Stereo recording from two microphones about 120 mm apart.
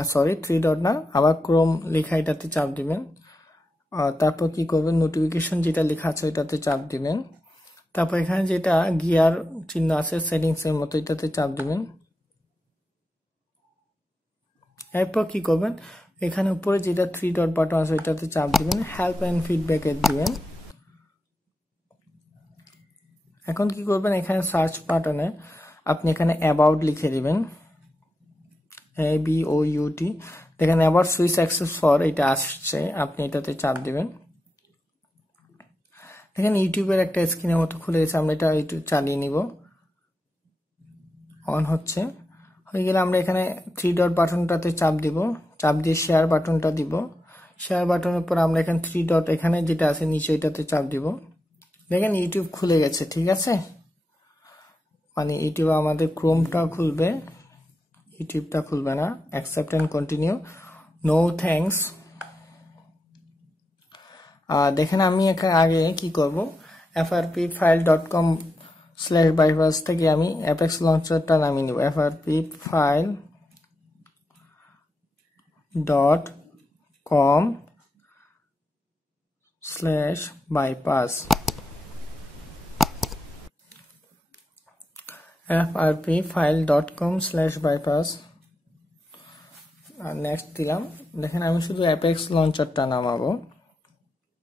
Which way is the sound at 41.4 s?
20° left (ahead or behind).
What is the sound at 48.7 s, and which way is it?
Speech, 15° left (ahead or behind).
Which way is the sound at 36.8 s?
10° left (ahead or behind).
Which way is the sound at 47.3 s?
15° left (ahead or behind).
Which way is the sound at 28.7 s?
20° left (ahead or behind).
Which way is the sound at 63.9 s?
35° left (ahead or behind).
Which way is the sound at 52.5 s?
30° left (ahead or behind).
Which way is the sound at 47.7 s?
5° left (ahead or behind).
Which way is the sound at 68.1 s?
40° left (ahead or behind).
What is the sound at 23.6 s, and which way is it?
Speech, 25° left (ahead or behind).